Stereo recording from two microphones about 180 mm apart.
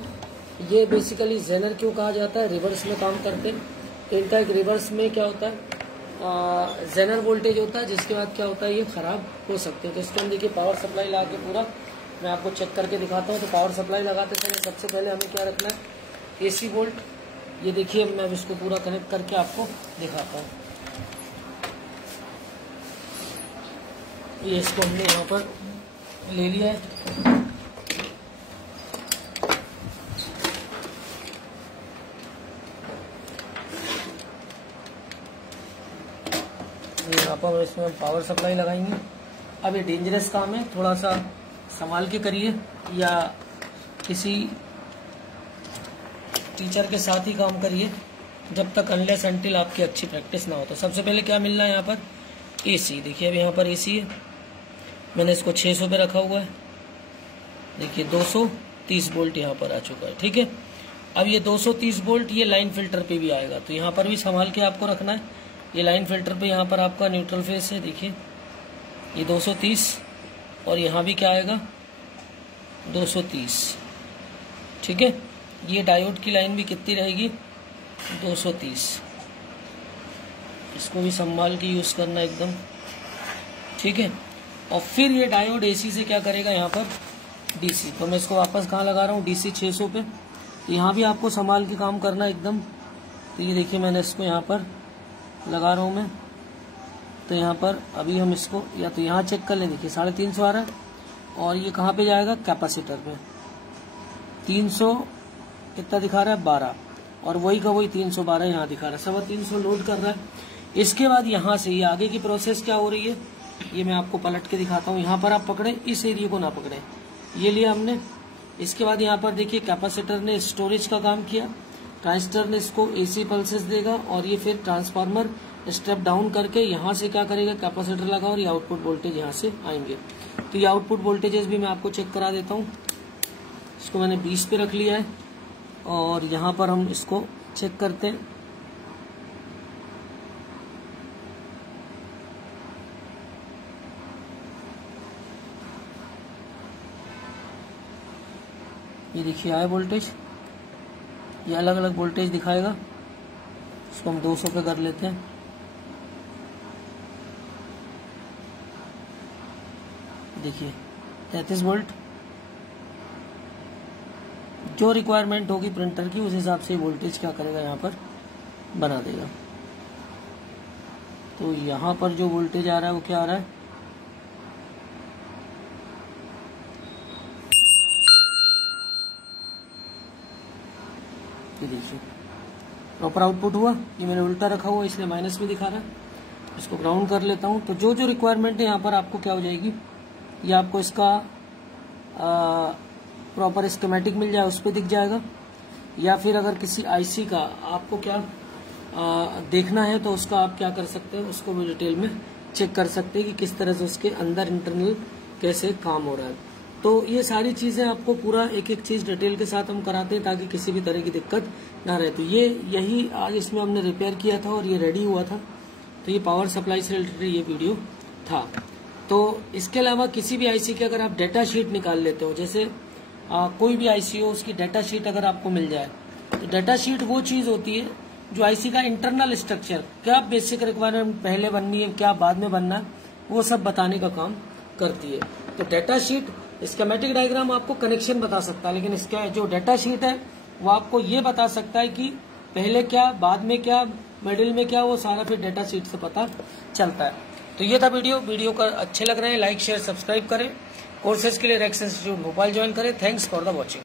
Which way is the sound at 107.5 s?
20° left (ahead or behind).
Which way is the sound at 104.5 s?
20° left (ahead or behind).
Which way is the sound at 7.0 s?
25° right (ahead or behind).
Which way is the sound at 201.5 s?
35° left (ahead or behind).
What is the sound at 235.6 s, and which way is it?
A woman's voice, 30° right (ahead or behind).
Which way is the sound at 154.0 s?
15° left (ahead or behind).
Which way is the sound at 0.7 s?
25° right (ahead or behind).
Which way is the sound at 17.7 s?
35° right (ahead or behind).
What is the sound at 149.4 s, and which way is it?
Speech, 20° left (ahead or behind).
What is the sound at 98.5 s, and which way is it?
Speech, 25° left (ahead or behind).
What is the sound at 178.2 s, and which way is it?
Music, 35° right (ahead or behind).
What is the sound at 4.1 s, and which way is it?
A woman's voice, 40° right (ahead or behind).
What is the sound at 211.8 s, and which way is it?
Speech, 20° left (ahead or behind).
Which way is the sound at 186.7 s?
25° left (ahead or behind).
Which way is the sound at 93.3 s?
20° left (ahead or behind).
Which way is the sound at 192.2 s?
20° left (ahead or behind).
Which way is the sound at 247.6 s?
Centre (ahead or behind).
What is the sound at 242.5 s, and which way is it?
A man's voice, 25° left (ahead or behind).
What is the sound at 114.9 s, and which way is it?
Speech, 25° left (ahead or behind).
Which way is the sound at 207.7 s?
20° left (ahead or behind).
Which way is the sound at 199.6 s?
20° left (ahead or behind).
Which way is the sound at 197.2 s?
35° left (ahead or behind).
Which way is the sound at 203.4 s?
20° left (ahead or behind).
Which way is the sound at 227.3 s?
30° left (ahead or behind).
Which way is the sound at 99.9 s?
20° left (ahead or behind).